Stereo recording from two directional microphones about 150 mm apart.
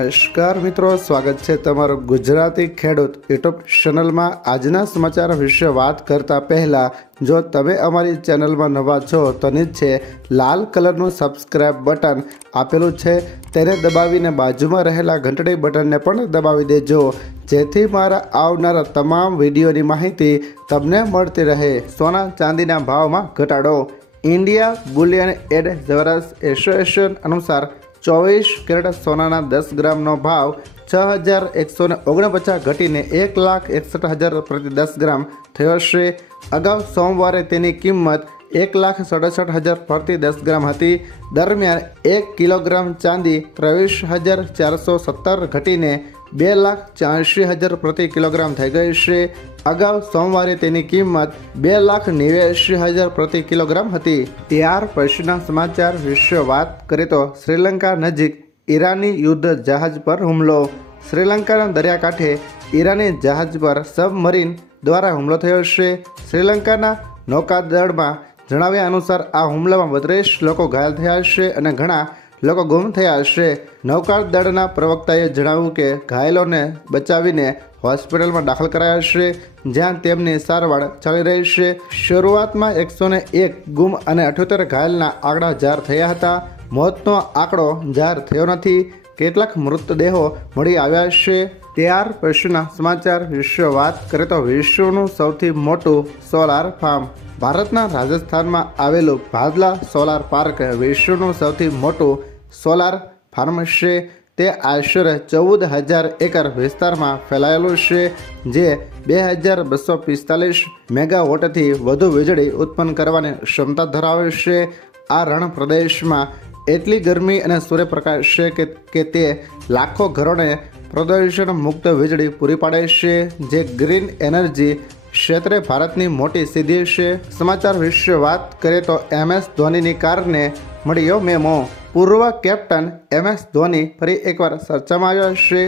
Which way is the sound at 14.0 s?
30° left (ahead or behind).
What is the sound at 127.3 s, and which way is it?
Speech, 25° left (ahead or behind).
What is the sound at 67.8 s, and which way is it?
Speech, 30° left (ahead or behind).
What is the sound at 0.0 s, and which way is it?
Speech, 25° left (ahead or behind).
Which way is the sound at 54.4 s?
20° left (ahead or behind).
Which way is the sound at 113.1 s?
35° left (ahead or behind).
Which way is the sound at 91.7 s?
20° left (ahead or behind).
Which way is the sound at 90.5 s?
30° left (ahead or behind).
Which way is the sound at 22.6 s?
25° left (ahead or behind).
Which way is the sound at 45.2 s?
30° left (ahead or behind).